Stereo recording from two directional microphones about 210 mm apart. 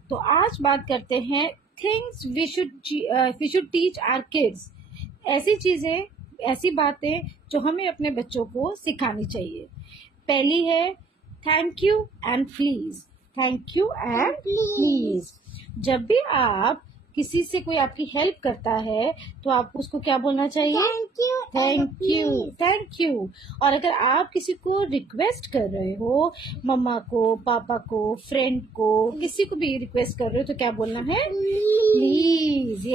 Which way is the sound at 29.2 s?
20° left (ahead or behind).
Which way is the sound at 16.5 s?
25° left (ahead or behind).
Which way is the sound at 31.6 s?
10° left (ahead or behind).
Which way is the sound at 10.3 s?
20° left (ahead or behind).